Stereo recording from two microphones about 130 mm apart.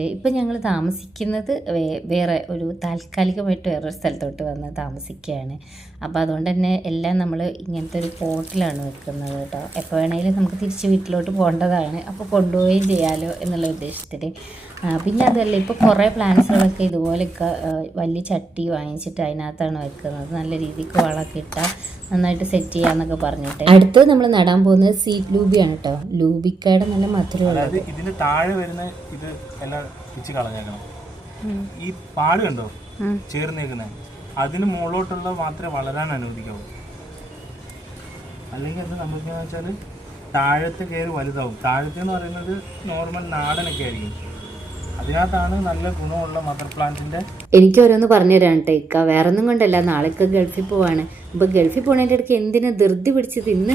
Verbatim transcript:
ഇപ്പം ഞങ്ങൾ താമസിക്കുന്നത് വേ വേറെ ഒരു താൽക്കാലികമായിട്ട് വേറൊരു സ്ഥലത്തോട്ട് വന്ന് താമസിക്കുകയാണ്. അപ്പോൾ അതുകൊണ്ട് തന്നെ എല്ലാം നമ്മൾ ഇങ്ങനത്തെ ഒരു പോട്ടിലാണ് വെക്കുന്നത് കേട്ടോ. എപ്പോൾ വേണമെങ്കിലും നമുക്ക് തിരിച്ച് വീട്ടിലോട്ട് പോകേണ്ടതാണ്, അപ്പോൾ കൊണ്ടുപോവുകയും ചെയ്യാമല്ലോ എന്നുള്ള ഉദ്ദേശത്തിൽ. പിന്നെ അതല്ല, ഇപ്പോൾ കുറേ പ്ലാന്റ്സുകളൊക്കെ ഇതുപോലെയൊക്കെ വലിയ ചട്ടി വാങ്ങിച്ചിട്ട് അതിനകത്താണ് വെക്കുന്നത്. നല്ല രീതിക്ക് വളമൊക്കെ ഇട്ടാൽ നന്നായിട്ട് സെറ്റ് ചെയ്യാന്നൊക്കെ പറഞ്ഞിട്ട്. അടുത്തത് നമ്മൾ നടാൻ പോകുന്നത് സീഡ് ലൂബിയാണ് കേട്ടോ. ലൂബിക്കയുടെ നല്ല മധുരമുള്ളത്. ഇതിന് താഴെ വരുന്ന ഇത് എല്ലാം പിച്ച് കളഞ്ഞേക്കണം. ഈ പാട് കണ്ടോ ചേർന്നേക്കുന്നത്, അതിന് മുകളിലോട്ടുള്ള മാത്രമേ വളരാൻ അനുവദിക്കാവൂ. അല്ലെങ്കിൽ അത് നമുക്ക് വെച്ചാൽ താഴത്തെ കയറി വലുതാവും. താഴത്തെ എന്ന് പറയുന്നത് നോർമൽ നാടനൊക്കെ ആയിരിക്കും. അതിനകത്താണ് നല്ല ഗുണമുള്ള മദർ പ്ലാന്റിന്റെ. എനിക്ക് ഓരോന്ന് പറഞ്ഞു തരാൻ കേട്ടോ ഇക്ക, വേറെ ഒന്നും കൊണ്ടല്ല, നാളേക്ക് ഗൾഫിൽ പോവാണ്. അപ്പോൾ ഗൾഫിൽ പോണതിൻ്റെ ഇടയ്ക്ക് എന്തിനാ ധൃതി പിടിച്ചത് ഇന്ന്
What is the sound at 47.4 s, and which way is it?
A woman's voice, 20° right (ahead or behind).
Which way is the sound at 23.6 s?
45° right (ahead or behind).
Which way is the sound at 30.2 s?
20° left (ahead or behind).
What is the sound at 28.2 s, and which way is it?
Speech, 20° left (ahead or behind).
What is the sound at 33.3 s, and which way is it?
Speech, 25° left (ahead or behind).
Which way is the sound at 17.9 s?
5° right (ahead or behind).